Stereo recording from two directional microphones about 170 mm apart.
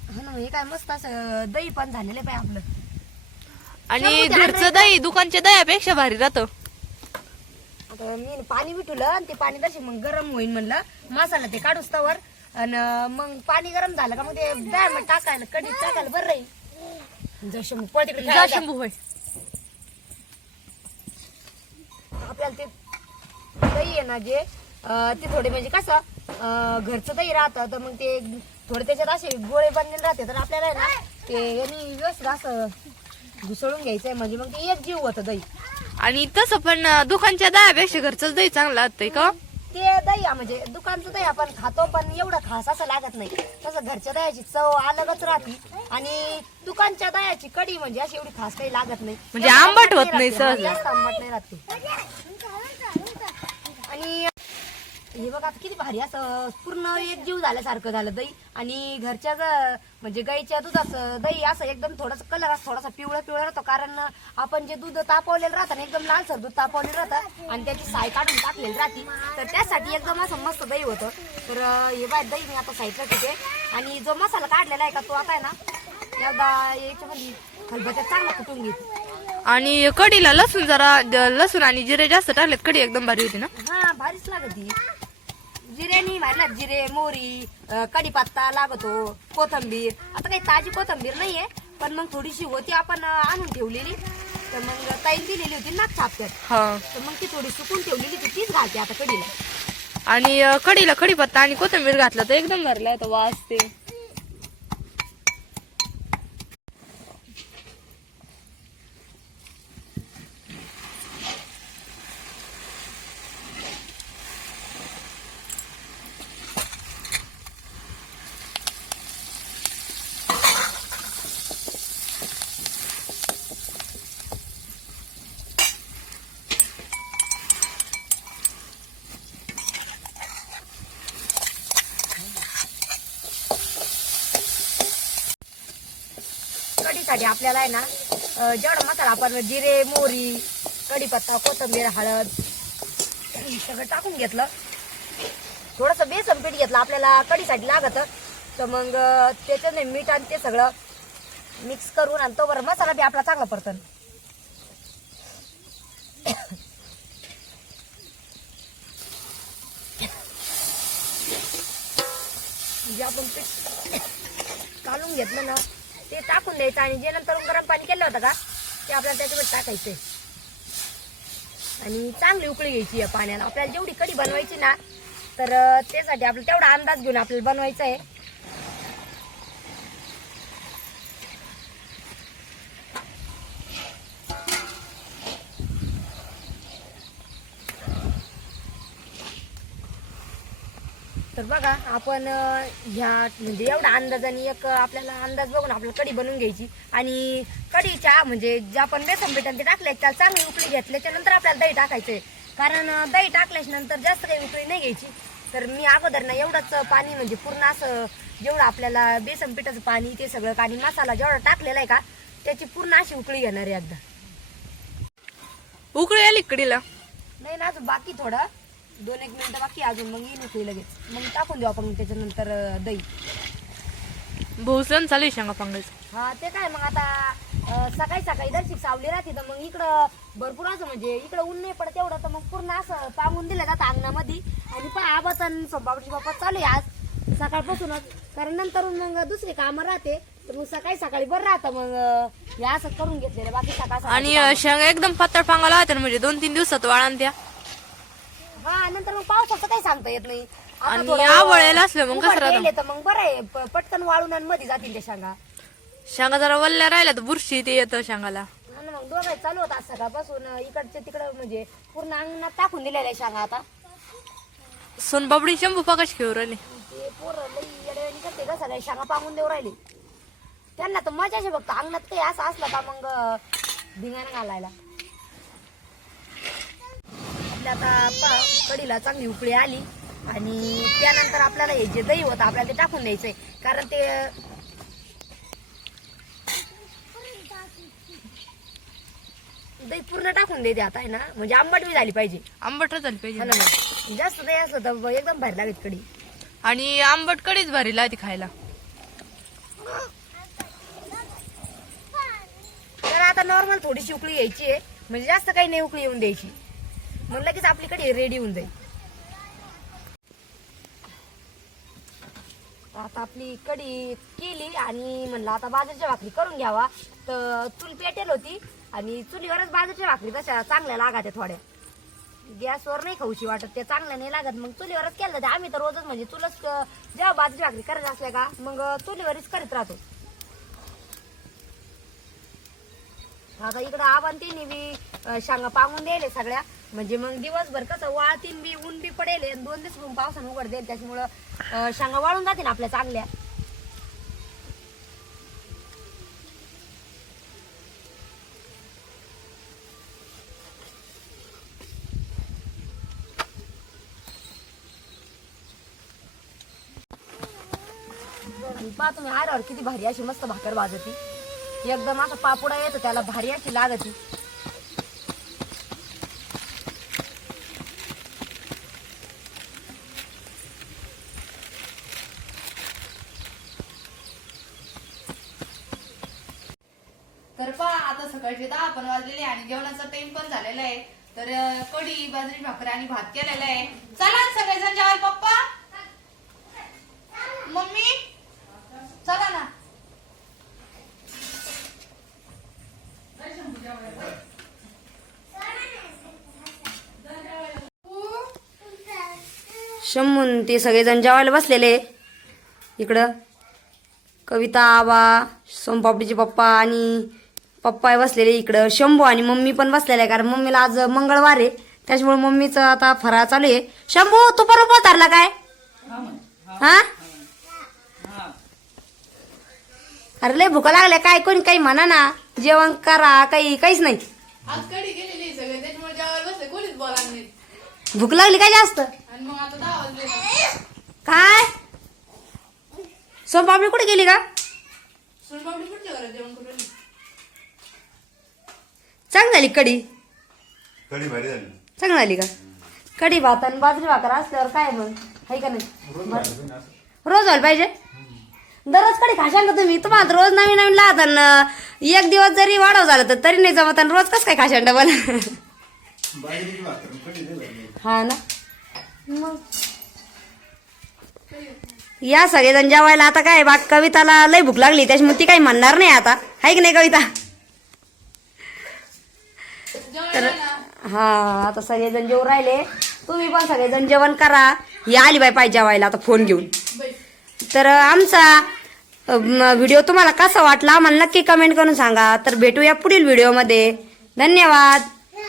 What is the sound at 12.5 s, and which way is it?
A woman's voice, 65° left (ahead or behind).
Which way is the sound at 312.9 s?
25° left (ahead or behind).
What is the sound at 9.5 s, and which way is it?
A woman's voice, 60° left (ahead or behind).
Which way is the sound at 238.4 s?
35° right (ahead or behind).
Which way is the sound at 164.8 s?
55° left (ahead or behind).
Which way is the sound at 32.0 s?
15° left (ahead or behind).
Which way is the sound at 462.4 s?
Centre (ahead or behind).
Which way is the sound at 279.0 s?
60° left (ahead or behind).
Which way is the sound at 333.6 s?
35° left (ahead or behind).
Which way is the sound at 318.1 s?
10° left (ahead or behind).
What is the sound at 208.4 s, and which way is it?
Speech, 70° left (ahead or behind).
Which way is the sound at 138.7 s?
65° left (ahead or behind).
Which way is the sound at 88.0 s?
35° left (ahead or behind).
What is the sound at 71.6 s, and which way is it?
Speech, 30° left (ahead or behind).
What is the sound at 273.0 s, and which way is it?
Cutlery, 20° left (ahead or behind).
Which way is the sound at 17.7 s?
80° left.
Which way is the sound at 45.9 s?
40° left (ahead or behind).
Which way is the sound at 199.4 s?
70° left (ahead or behind).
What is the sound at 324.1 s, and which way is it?
Speech, 40° left (ahead or behind).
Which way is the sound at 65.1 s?
35° left (ahead or behind).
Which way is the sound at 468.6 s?
Centre (ahead or behind).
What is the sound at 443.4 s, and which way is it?
A woman's voice, 15° left (ahead or behind).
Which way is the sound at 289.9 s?
75° left (ahead or behind).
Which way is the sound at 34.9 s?
15° left (ahead or behind).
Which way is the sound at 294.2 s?
65° left (ahead or behind).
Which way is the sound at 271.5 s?
Centre (ahead or behind).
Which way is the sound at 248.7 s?
40° left (ahead or behind).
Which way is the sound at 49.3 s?
10° left (ahead or behind).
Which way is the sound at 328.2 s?
45° left (ahead or behind).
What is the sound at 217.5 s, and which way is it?
Speech, 40° left (ahead or behind).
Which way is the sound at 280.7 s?
60° left (ahead or behind).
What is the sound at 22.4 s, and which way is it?
Speech, 45° left (ahead or behind).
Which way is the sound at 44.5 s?
20° left (ahead or behind).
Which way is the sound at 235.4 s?
5° left (ahead or behind).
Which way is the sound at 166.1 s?
80° left.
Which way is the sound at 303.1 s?
75° left (ahead or behind).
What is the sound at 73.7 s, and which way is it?
Speech, 35° left (ahead or behind).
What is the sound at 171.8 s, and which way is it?
Speech, 70° left (ahead or behind).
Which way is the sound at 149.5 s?
40° left (ahead or behind).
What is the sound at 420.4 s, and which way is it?
A woman's voice, centre (ahead or behind).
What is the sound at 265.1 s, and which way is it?
Speech, 5° left (ahead or behind).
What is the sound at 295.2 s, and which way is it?
Speech, 70° left (ahead or behind).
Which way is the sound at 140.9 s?
50° left (ahead or behind).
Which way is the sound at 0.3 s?
20° left (ahead or behind).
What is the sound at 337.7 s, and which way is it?
Speech, 25° right (ahead or behind).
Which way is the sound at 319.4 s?
45° left (ahead or behind).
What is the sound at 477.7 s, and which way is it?
A woman's voice, centre (ahead or behind).